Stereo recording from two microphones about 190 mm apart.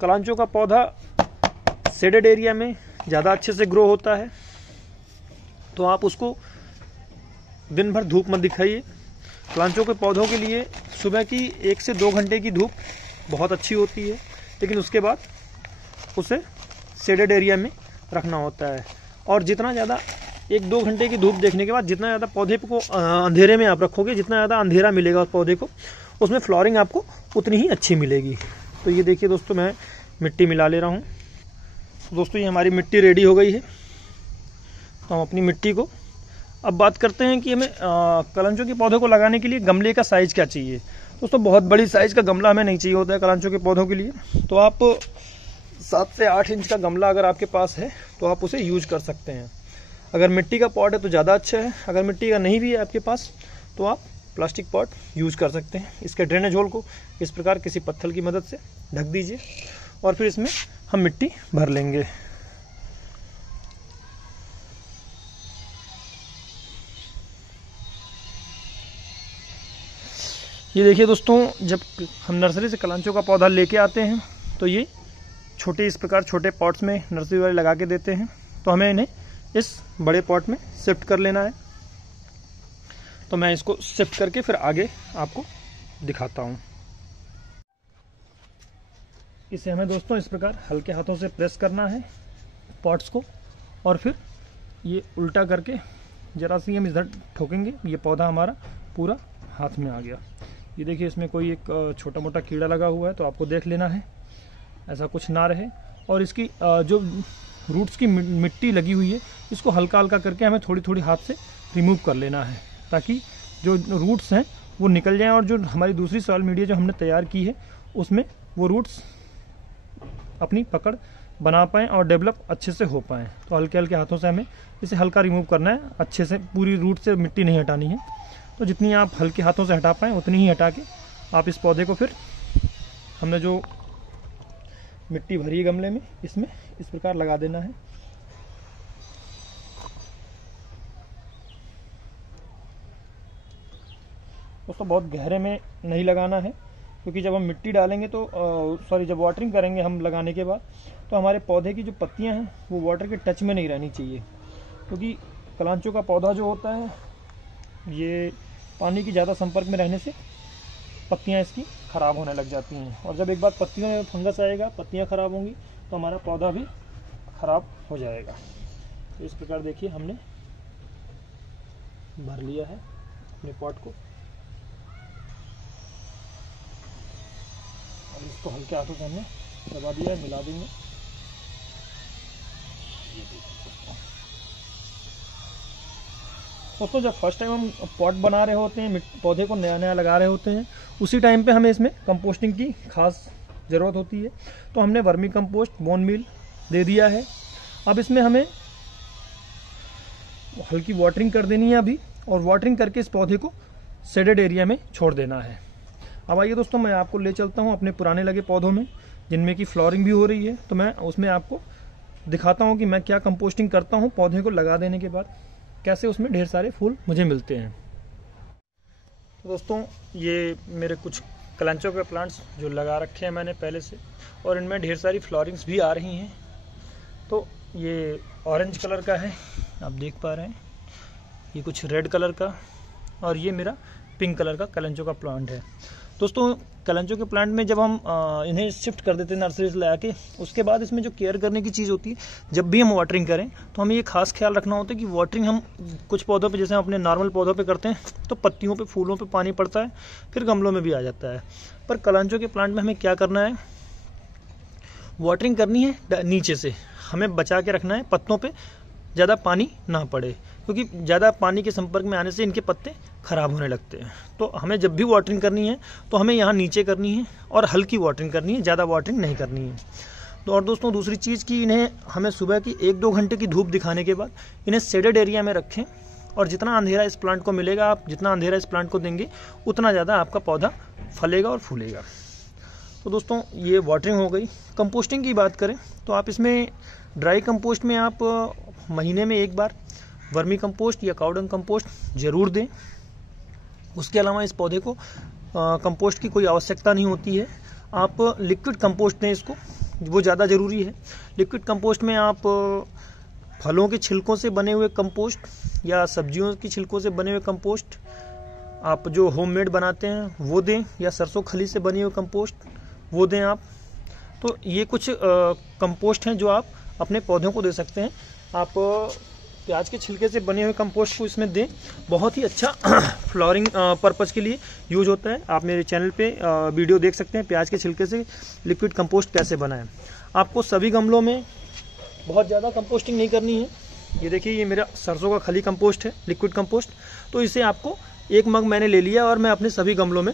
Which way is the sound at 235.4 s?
25° right (ahead or behind).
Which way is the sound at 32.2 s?
Centre (ahead or behind).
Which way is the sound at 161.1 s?
45° right (ahead or behind).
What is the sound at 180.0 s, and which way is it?
Speech, 35° right (ahead or behind).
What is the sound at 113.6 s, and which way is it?
Speech, 65° right (ahead or behind).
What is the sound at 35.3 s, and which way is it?
Speech, centre (ahead or behind).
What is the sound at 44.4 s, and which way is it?
Speech, 35° right (ahead or behind).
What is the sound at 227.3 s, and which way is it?
Speech, 10° right (ahead or behind).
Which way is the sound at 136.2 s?
45° right (ahead or behind).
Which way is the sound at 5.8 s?
5° right (ahead or behind).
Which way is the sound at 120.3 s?
65° right (ahead or behind).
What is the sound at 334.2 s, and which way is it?
Speech, 10° right (ahead or behind).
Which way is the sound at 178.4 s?
30° right (ahead or behind).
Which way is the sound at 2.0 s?
10° right (ahead or behind).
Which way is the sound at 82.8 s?
20° right (ahead or behind).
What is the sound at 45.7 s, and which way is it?
Speech, 15° right (ahead or behind).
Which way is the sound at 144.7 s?
30° right (ahead or behind).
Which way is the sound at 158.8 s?
40° right (ahead or behind).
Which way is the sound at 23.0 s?
Centre (ahead or behind).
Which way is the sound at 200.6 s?
60° right (ahead or behind).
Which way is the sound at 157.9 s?
45° right (ahead or behind).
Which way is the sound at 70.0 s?
20° right (ahead or behind).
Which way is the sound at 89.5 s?
50° right (ahead or behind).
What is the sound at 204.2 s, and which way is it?
A man's voice, 65° right (ahead or behind).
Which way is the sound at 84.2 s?
15° right (ahead or behind).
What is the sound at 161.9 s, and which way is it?
Speech, 30° right (ahead or behind).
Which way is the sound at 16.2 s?
10° right (ahead or behind).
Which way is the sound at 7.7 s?
10° right (ahead or behind).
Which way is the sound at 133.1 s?
65° right (ahead or behind).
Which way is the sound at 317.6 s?
20° right (ahead or behind).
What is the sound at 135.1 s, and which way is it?
Speech, 45° right (ahead or behind).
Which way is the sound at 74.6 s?
25° right (ahead or behind).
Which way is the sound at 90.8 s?
55° right (ahead or behind).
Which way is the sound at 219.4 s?
20° right (ahead or behind).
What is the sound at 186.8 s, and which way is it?
Speech, 35° right (ahead or behind).